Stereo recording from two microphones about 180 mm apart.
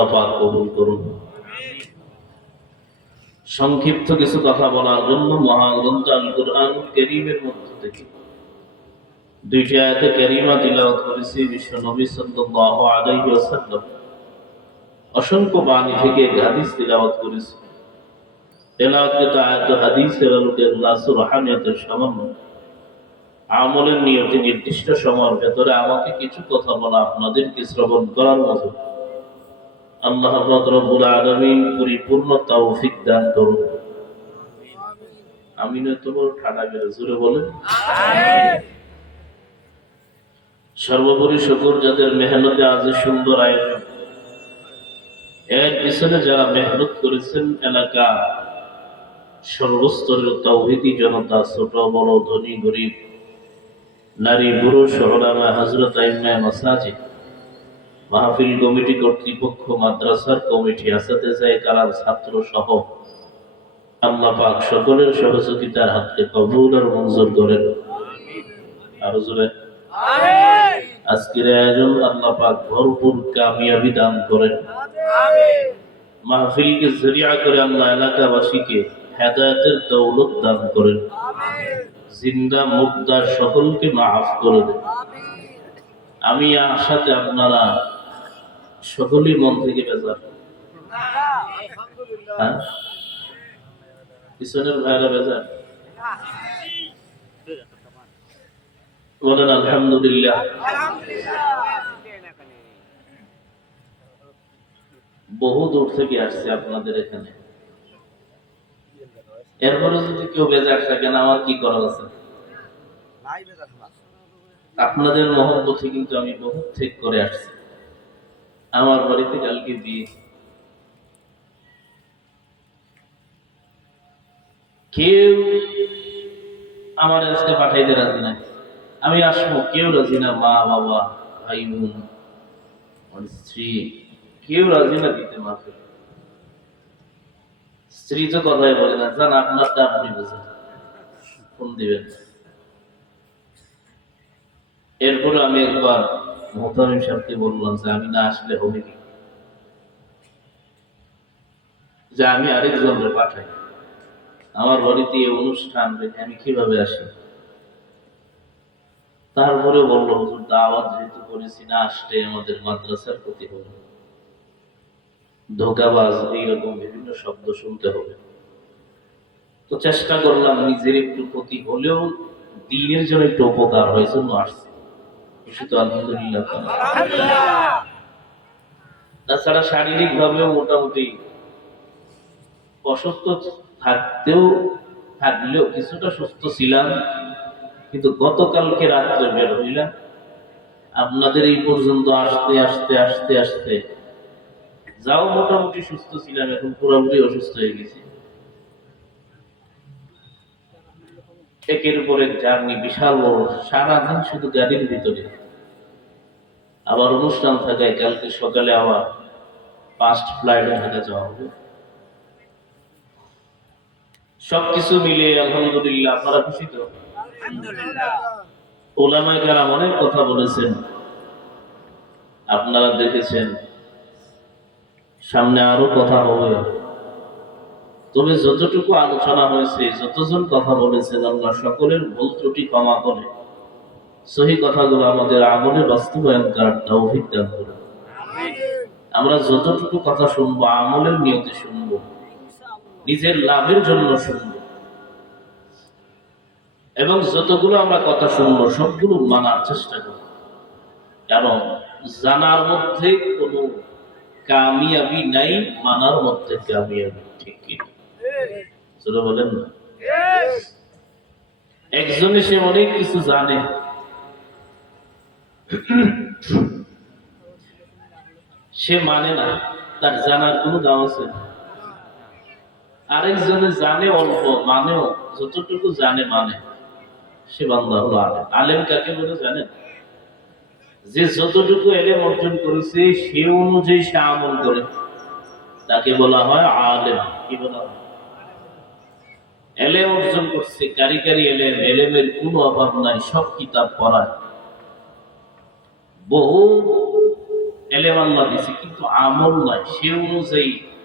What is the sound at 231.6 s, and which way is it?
A man's voice, 55° right (ahead or behind).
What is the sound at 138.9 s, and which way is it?
A man's voice, 55° right (ahead or behind).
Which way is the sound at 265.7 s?
55° right (ahead or behind).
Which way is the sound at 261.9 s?
55° right (ahead or behind).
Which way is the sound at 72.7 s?
60° right (ahead or behind).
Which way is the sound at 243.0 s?
55° right (ahead or behind).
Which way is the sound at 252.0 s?
55° right (ahead or behind).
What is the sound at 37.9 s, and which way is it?
Speech, 15° left (ahead or behind).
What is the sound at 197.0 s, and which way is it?
A man's voice, 55° right (ahead or behind).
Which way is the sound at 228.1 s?
55° right (ahead or behind).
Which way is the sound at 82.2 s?
55° right (ahead or behind).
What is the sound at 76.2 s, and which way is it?
A man's voice, 55° right (ahead or behind).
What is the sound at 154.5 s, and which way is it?
A man's voice, 55° right (ahead or behind).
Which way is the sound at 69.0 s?
55° right (ahead or behind).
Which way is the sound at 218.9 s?
55° right (ahead or behind).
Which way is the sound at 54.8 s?
55° right (ahead or behind).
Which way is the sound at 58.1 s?
55° right (ahead or behind).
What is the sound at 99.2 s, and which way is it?
A man's voice, 55° right (ahead or behind).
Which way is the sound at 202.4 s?
55° right (ahead or behind).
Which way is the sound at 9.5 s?
55° right (ahead or behind).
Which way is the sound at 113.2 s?
20° right (ahead or behind).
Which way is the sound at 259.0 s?
55° right (ahead or behind).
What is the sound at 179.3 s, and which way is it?
A man's voice, 55° right (ahead or behind).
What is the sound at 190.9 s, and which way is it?
A man's voice, 55° right (ahead or behind).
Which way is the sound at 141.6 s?
55° right (ahead or behind).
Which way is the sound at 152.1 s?
55° right (ahead or behind).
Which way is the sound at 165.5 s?
55° right (ahead or behind).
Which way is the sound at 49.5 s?
55° right (ahead or behind).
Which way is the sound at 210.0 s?
55° right (ahead or behind).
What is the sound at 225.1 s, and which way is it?
A man's voice, 55° right (ahead or behind).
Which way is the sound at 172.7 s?
55° right (ahead or behind).